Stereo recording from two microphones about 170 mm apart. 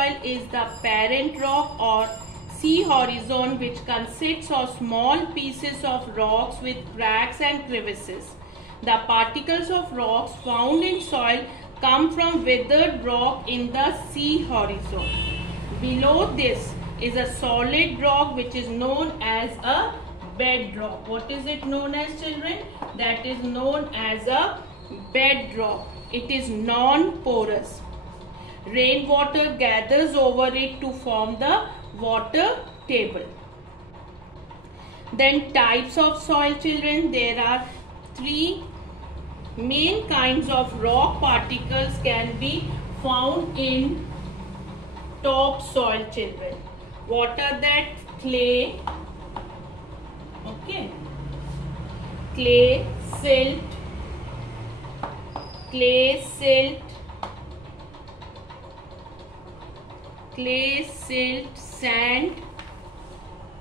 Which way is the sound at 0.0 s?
65° right (ahead or behind).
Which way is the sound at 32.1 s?
70° right (ahead or behind).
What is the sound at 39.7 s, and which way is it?
A woman's voice, 55° right (ahead or behind).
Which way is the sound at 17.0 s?
65° right (ahead or behind).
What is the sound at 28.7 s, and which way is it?
Speech, 75° right (ahead or behind).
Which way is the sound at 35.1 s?
75° right (ahead or behind).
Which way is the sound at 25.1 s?
60° right (ahead or behind).